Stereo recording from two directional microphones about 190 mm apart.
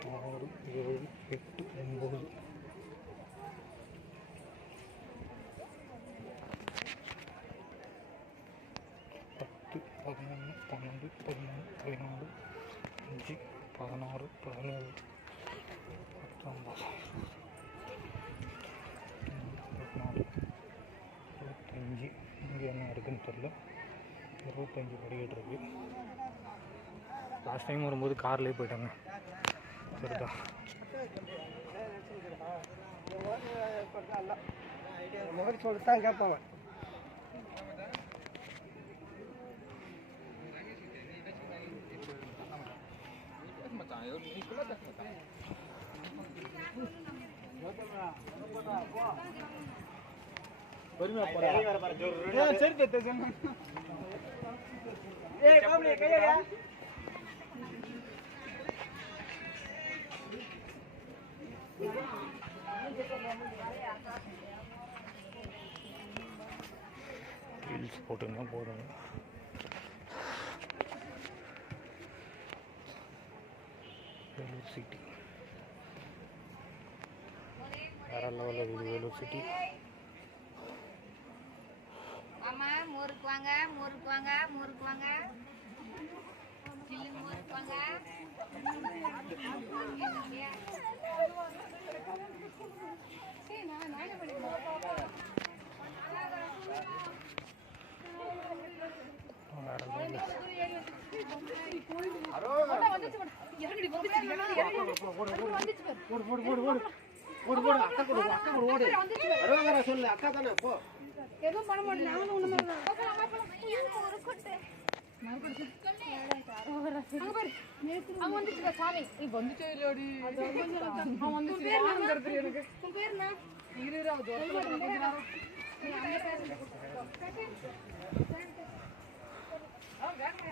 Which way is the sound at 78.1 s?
20° left (ahead or behind).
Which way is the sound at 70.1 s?
Centre (ahead or behind).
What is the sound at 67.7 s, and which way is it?
Speech, centre (ahead or behind).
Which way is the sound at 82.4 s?
35° right (ahead or behind).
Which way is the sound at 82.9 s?
50° right (ahead or behind).